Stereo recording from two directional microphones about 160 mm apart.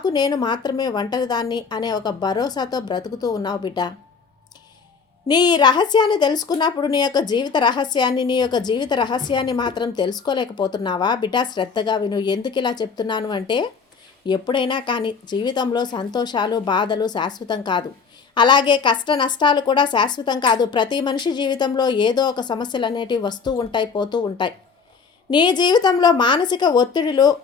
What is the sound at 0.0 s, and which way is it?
Speech, 25° left (ahead or behind).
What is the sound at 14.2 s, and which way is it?
A woman's voice, 30° left (ahead or behind).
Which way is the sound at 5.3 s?
25° left (ahead or behind).